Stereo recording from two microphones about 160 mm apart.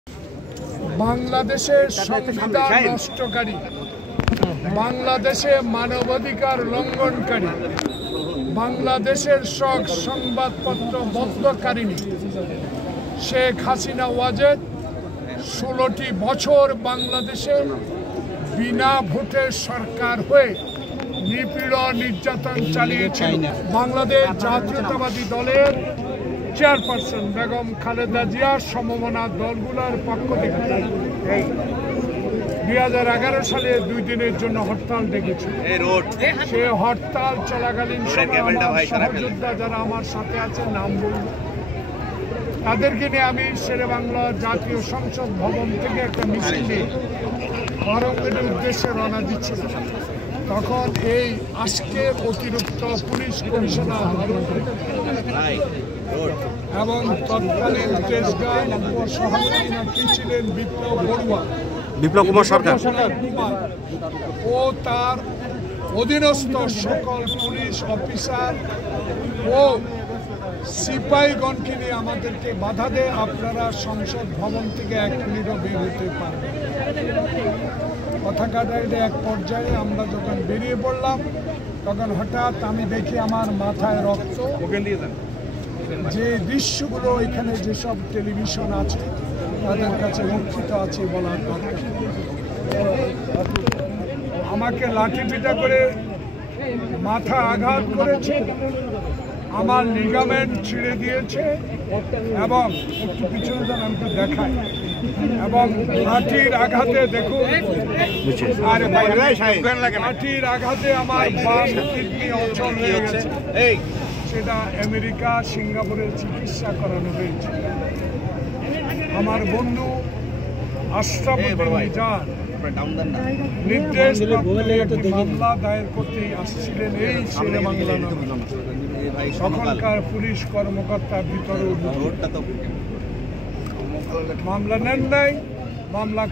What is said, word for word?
বাংলাদেশের সংবিধান নষ্টকারী, বাংলাদেশে মানবাধিকার লঙ্ঘনকারী, বাংলাদেশের সব সংবাদপত্র বন্ধকারিণী শেখ হাসিনা ওয়াজেদ ষোলোটি বছর বাংলাদেশে বিনা ভোটে সরকার হয়ে নিপীড়ন নির্যাতন চালিয়েছেন। বাংলাদেশ জাতীয়তাবাদী দলের চেয়ারপারসন বেগম খালেদা জিয়া সমমনা দলগুলোর পক্ষ থেকে দুই হাজার এগারো সালে দুই দিনের জন্য হরতাল ডেকেছে। সে হরতাল চলাকালীন সহযোদ্ধা যারা আমার সাথে আছে নাম বলব, তাদেরকে নিয়ে আমি শেরেবাংলা জাতীয় সংসদ ভবন থেকে একটা মিছিল নিয়ে বারঙ্গের উদ্দেশ্যে রওনা দিচ্ছিলাম। তখন এই আজকের অতিরিক্ত পুলিশ কমিশনার এবং তৎকালীন তেজগাঁও সভাপতি ছিলেন বিপ্লব বড়ুয়া, বিপ্লব কুমার সরকার ও তার অধীনস্থ সকল পুলিশ অফিসার ও সিপাহীগণকে নিয়ে আমাদেরকে বাধা দেয়, আপনারা সংসদ ভবন থেকে এক মিনিটও বের হতে পারবেন। কথা কাটাকাটি এক পর্যায়ে আমরা যখন বেরিয়ে পড়লাম তখন হঠাৎ আমি দেখি আমার মাথায় রক্ত। যে দৃশ্যগুলো এখানে যেসব টেলিভিশন আছে তাদের কাছে রক্ষিত আছে বলার দরকার। আমাকে লাঠিপিটা করে মাথা আঘাত করেছে, আমার লিগামেন্ট ছিঁড়ে দিয়েছে এবং একটু পিছনে যেন আমাকে দেখায় এবং লাঠির আঘাতে দেখুন লাঠির আঘাতে আমার বাম কিডনি অচল হয়ে গেছে। সেটা আমেরিকা সিঙ্গাপুরে চিকিৎসা করানো হয়েছে। আমার বন্ধু আশরাফুদ্দিন নিজার নির্দেশ মামলা দায়ের করতে আসছিলেন এই শেরেবাংলা নামে। তখনকার পুলিশ কর্মকর্তা ভিতরে মামলা নেন নাই, মামলা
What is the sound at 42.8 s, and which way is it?
Speech, 20° right (ahead or behind).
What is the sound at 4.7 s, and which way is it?
Speech, 25° right (ahead or behind).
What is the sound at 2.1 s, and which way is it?
Speech, 30° right (ahead or behind).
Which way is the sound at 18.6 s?
Centre (ahead or behind).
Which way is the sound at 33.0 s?
5° right (ahead or behind).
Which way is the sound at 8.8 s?
Centre (ahead or behind).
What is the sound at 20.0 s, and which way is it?
Speech, 15° right (ahead or behind).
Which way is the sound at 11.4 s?
Centre (ahead or behind).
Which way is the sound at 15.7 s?
Centre (ahead or behind).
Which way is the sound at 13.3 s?
Centre (ahead or behind).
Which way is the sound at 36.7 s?
20° right (ahead or behind).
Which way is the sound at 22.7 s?
5° right (ahead or behind).